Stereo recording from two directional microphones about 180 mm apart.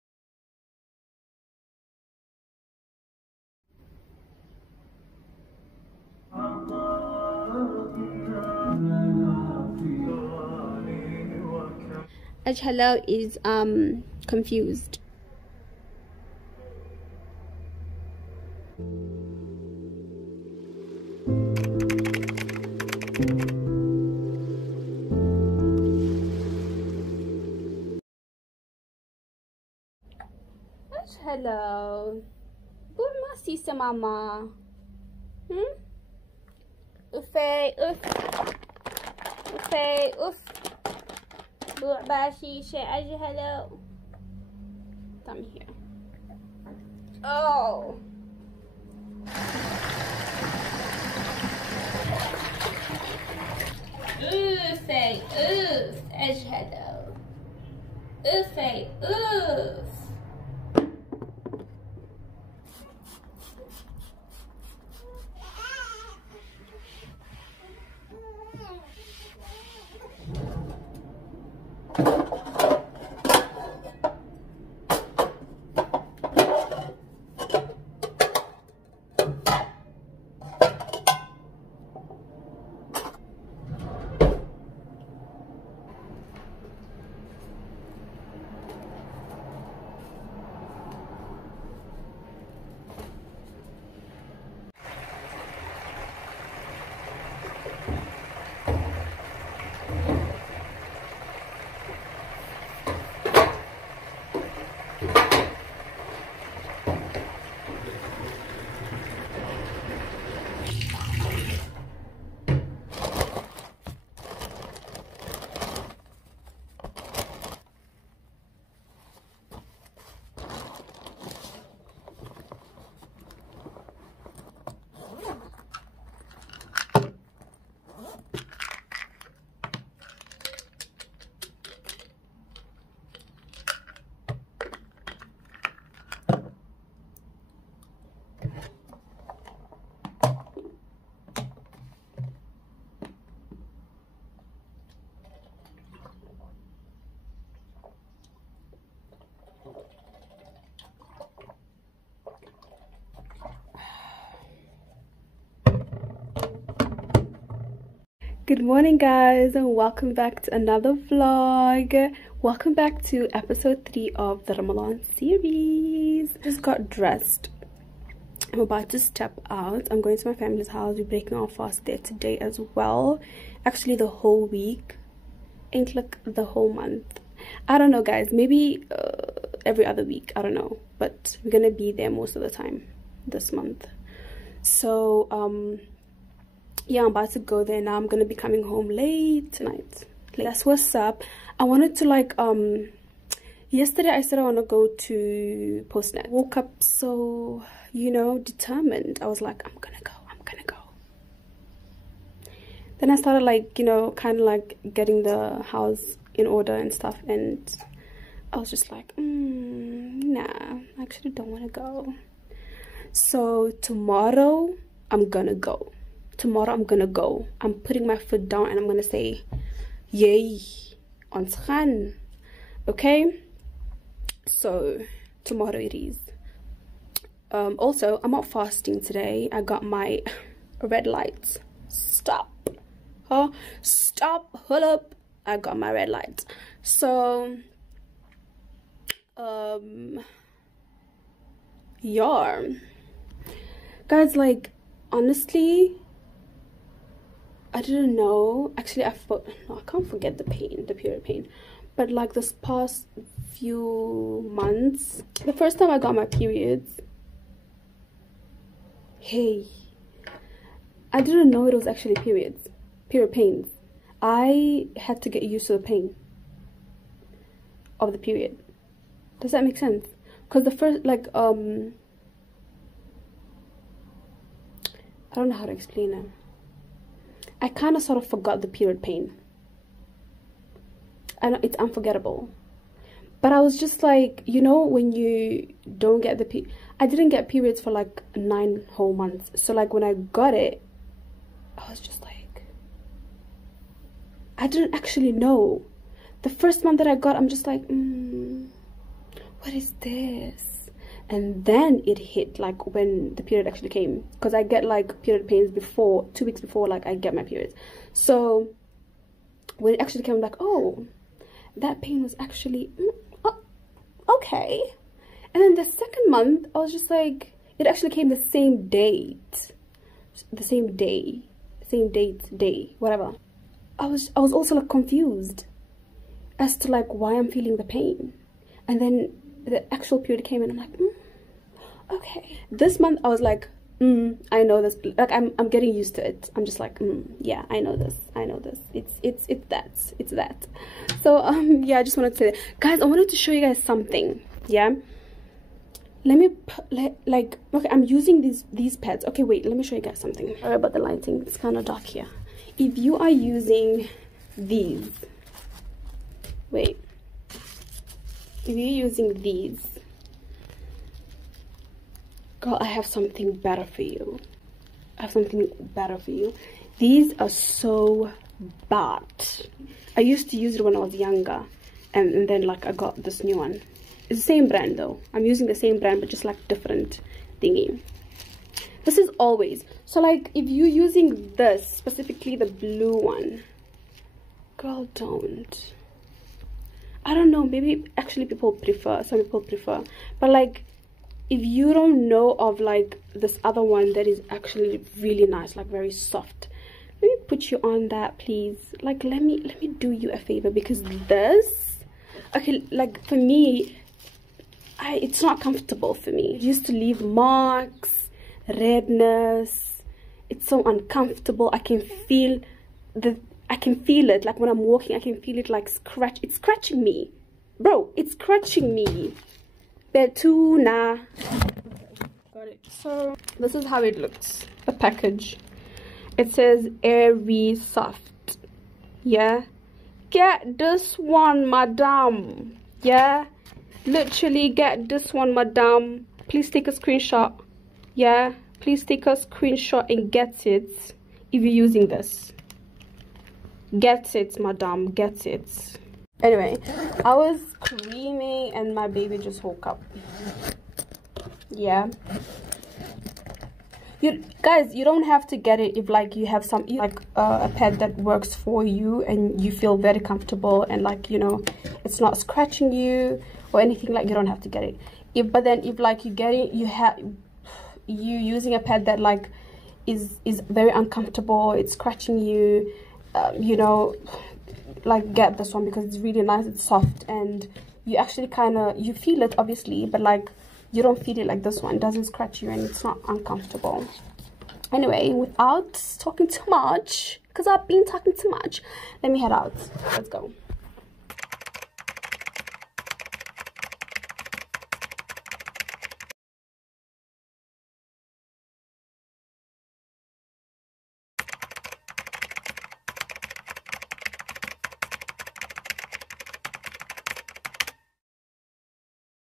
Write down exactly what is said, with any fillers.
Ajhala is um confused. Hello. Good masih sa mama. Hmm? Ufay, uf. Ufay, uf. Buat bashi shay aja hello. Come here. Oh. Ufay, uf. Aja hello. Ufay, uf. Good morning guys, and welcome back to another vlog. Welcome back to episode three of the Ramadan series. Just got dressed. I'm about to step out. I'm going to my family's house. We're breaking our fast there today as well. Actually the whole week. Ain't like the whole month. I don't know guys, maybe uh, every other week, I don't know, but we're gonna be there most of the time this month. So um yeah, I'm about to go there now. I'm gonna be coming home late tonight. Like, that's what's up. I wanted to like um yesterday I said I want to go to Postnet. Woke up so, you know, determined. I was like, I'm gonna go, I'm gonna go. Then I started like, you know, kind of like getting the house in order and stuff, and I was just like, mm, nah, I actually don't want to go. So tomorrow I'm gonna go. Tomorrow I'm gonna go. I'm putting my foot down and I'm gonna say, yay, ons gaan. Okay? So tomorrow it is. Um, also, I'm not fasting today. I got my red lights. Stop. Huh? Stop. Hold up. I got my red lights. So, um, yeah. Guys, like, honestly, I didn't know. Actually, I thought, no, I can't forget the pain, the period pain. But like this past few months, the first time I got my periods, hey, I didn't know it was actually periods, period pains. I had to get used to the pain of the period. Does that make sense? Because the first, like, um, I don't know how to explain it. I kind of sort of forgot the period pain. I know it's unforgettable. But I was just like, you know, when you don't get the pe- I didn't get periods for like nine whole months. So like when I got it, I was just like, I didn't actually know. The first month that I got, I'm just like, mm, what is this? And then it hit like when the period actually came. Because I get like period pains before, two weeks before like I get my periods. So when it actually came, I'm like, oh, that pain was actually... Mm, okay. And then the second month I was just like, it actually came the same date the same day same date day whatever. I was I was also like confused as to like why I'm feeling the pain. And then the actual period came and I'm like, mm, okay. This month I was like, mm, I know this, like I'm I'm getting used to it. I'm just like, mm, yeah, I know this, I know this. It's it's it's that, it's that. So um yeah, I just wanted to say that. Guys, I wanted to show you guys something. Yeah, let me let, like okay, I'm using these these pads. Okay, wait, let me show you guys something. Sorry about the lighting, it's kind of dark here. If you are using these, wait, if you're using these, girl, I have something better for you. I have something better for you. These are so bad. I used to use it when I was younger, and, and then like I got this new one. It's the same brand though. I'm using the same brand but just like different thingy. This is Always. So like if you're using this, specifically the blue one, girl, don't. I don't know, maybe actually people prefer, some people prefer, but like if you don't know of like this other one that is actually really nice, like very soft, let me put you on that, please. Like let me let me do you a favor, because this, okay, like for me, I it's not comfortable for me. It used to leave marks, redness. It's so uncomfortable. I can feel the I can feel it like when I'm walking. I can feel it like scratch. It's scratching me, bro. It's scratching me. Betuna. Got it. So this is how it looks. The package. It says Airy Soft. Yeah. Get this one, madam. Yeah. Literally get this one, madam. Please take a screenshot. Yeah. Please take a screenshot and get it if you're using this. Get it, madam. Get it. Anyway, I was screaming and my baby just woke up. Yeah. You guys, you don't have to get it if like you have some like uh, a pet that works for you and you feel very comfortable and like, you know, it's not scratching you or anything. Like, you don't have to get it. If but then if like you get it, you have you using a pet that like is is very uncomfortable, it's scratching you, um, you know, like get this one because it's really nice, it's soft, and you actually kind of you feel it obviously, but like you don't feel it like this one. It doesn't scratch you and it's not uncomfortable. Anyway, without talking too much, because I've been talking too much, let me head out. Let's go.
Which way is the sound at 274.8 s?
10° left (ahead or behind).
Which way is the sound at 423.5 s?
20° left (ahead or behind).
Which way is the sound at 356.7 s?
5° right (ahead or behind).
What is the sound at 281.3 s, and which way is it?
A woman's voice, 10° left (ahead or behind).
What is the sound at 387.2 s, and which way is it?
A woman's voice, 10° left (ahead or behind).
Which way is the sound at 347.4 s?
Centre (ahead or behind).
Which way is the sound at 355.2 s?
5° left (ahead or behind).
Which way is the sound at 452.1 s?
60° left (ahead or behind).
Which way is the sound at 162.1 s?
10° left (ahead or behind).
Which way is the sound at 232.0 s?
10° left (ahead or behind).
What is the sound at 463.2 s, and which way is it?
A woman's voice, 10° left (ahead or behind).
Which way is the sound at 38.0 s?
10° right (ahead or behind).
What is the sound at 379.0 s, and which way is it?
A woman's voice, 10° left (ahead or behind).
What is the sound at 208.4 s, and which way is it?
A woman's voice, 10° left (ahead or behind).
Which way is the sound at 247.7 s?
Centre (ahead or behind).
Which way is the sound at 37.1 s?
20° left (ahead or behind).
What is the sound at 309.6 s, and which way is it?
A woman's voice, 5° left (ahead or behind).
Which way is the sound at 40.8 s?
25° left (ahead or behind).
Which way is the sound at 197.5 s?
10° left (ahead or behind).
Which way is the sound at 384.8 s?
10° left (ahead or behind).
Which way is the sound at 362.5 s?
5° left (ahead or behind).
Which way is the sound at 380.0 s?
25° left (ahead or behind).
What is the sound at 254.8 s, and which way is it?
Speech, centre (ahead or behind).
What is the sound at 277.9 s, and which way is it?
A woman's voice, centre (ahead or behind).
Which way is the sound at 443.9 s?
5° left (ahead or behind).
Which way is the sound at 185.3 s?
5° left (ahead or behind).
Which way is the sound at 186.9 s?
5° left (ahead or behind).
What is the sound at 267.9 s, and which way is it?
A woman's voice, 10° left (ahead or behind).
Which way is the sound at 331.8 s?
10° left (ahead or behind).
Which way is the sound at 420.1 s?
15° left (ahead or behind).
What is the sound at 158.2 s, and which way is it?
Speech, 10° left (ahead or behind).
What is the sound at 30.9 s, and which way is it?
A woman's voice, 20° left (ahead or behind).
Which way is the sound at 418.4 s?
5° left (ahead or behind).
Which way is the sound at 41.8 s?
20° left (ahead or behind).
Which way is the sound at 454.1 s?
10° left (ahead or behind).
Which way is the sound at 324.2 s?
10° left (ahead or behind).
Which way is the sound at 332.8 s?
Centre (ahead or behind).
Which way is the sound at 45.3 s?
35° left (ahead or behind).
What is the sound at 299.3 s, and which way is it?
Whispering, centre (ahead or behind).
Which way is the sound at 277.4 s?
5° left (ahead or behind).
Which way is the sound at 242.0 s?
Centre (ahead or behind).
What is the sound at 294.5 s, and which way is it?
A woman's voice, 5° left (ahead or behind).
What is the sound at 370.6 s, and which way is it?
A woman's voice, 10° left (ahead or behind).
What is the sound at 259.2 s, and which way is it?
A woman's voice, 5° left (ahead or behind).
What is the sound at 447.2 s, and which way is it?
A woman's voice, 5° left (ahead or behind).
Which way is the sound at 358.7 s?
10° left (ahead or behind).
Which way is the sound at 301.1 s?
5° left (ahead or behind).